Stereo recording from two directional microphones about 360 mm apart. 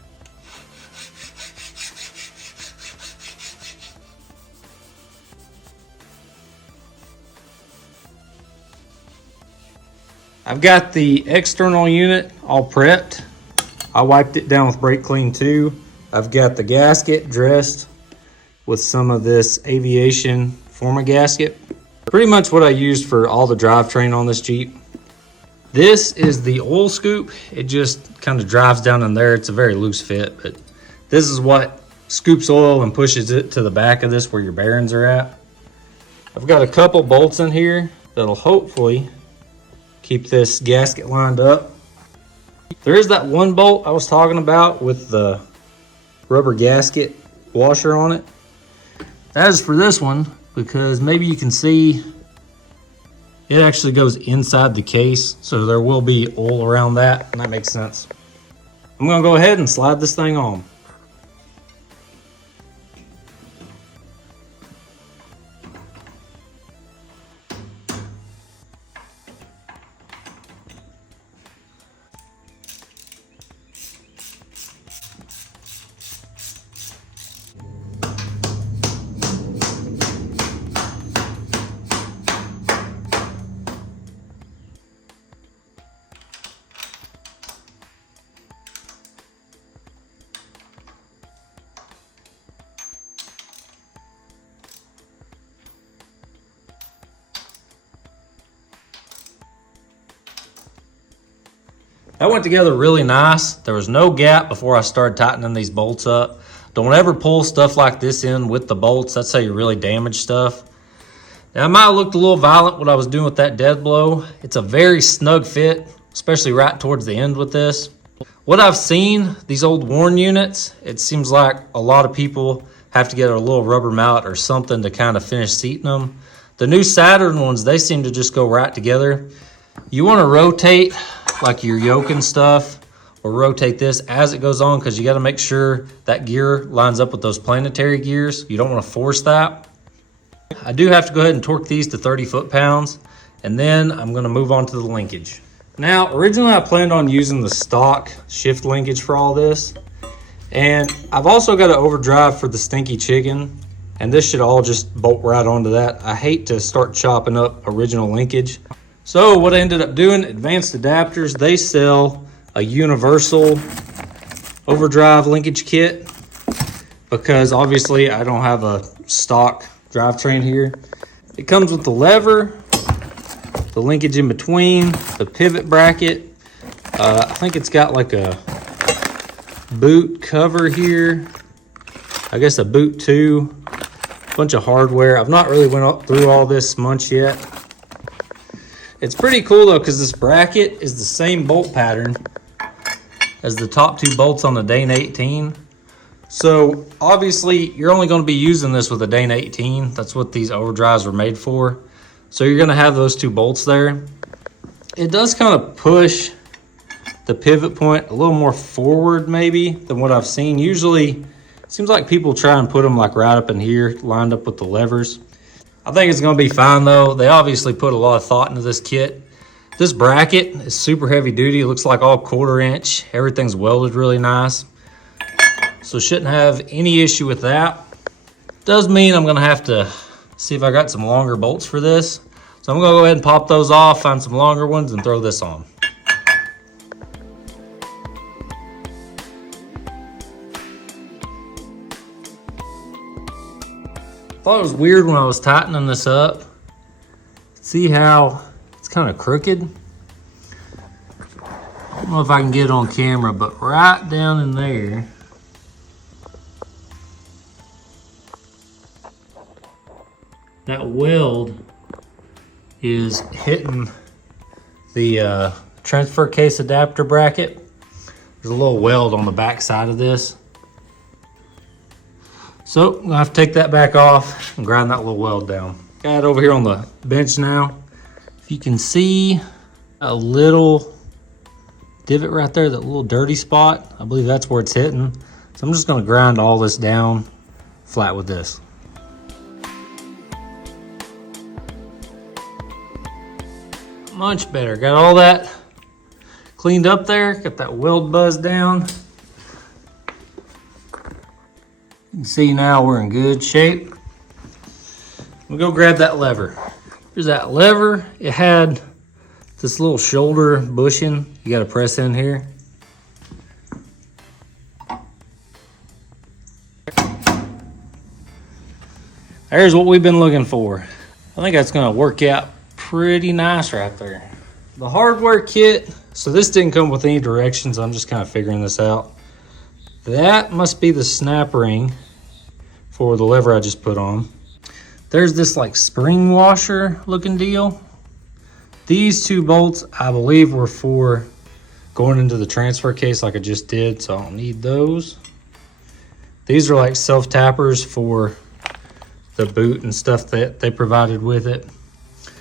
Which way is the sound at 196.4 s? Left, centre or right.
Centre.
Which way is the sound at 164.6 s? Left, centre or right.
Centre.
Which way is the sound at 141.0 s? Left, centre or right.
Centre.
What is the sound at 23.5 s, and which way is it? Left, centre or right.
Speech, centre.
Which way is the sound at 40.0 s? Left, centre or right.
Centre.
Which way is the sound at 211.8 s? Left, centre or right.
Centre.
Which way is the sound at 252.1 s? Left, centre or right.
Centre.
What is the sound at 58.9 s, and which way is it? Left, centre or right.
Speech, centre.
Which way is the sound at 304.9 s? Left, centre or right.
Centre.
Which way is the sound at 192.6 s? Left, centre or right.
Centre.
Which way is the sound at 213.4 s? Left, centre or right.
Centre.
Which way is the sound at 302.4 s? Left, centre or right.
Centre.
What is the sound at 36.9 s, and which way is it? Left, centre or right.
Speech, centre.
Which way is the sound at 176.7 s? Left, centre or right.
Centre.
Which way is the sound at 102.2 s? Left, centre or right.
Centre.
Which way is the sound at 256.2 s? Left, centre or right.
Centre.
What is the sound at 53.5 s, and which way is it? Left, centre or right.
Speech, centre.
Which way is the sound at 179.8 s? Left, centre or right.
Centre.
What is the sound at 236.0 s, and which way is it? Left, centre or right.
Music, centre.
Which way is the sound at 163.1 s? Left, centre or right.
Centre.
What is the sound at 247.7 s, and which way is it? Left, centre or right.
Speech, centre.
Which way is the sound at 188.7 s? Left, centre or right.
Centre.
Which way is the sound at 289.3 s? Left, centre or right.
Centre.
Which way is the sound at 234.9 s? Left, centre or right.
Centre.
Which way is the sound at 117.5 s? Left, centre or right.
Centre.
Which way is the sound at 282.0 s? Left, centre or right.
Centre.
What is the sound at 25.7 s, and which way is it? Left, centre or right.
Speech, centre.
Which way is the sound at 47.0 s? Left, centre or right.
Centre.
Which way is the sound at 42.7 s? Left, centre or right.
Centre.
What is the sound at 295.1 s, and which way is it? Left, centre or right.
Speech, centre.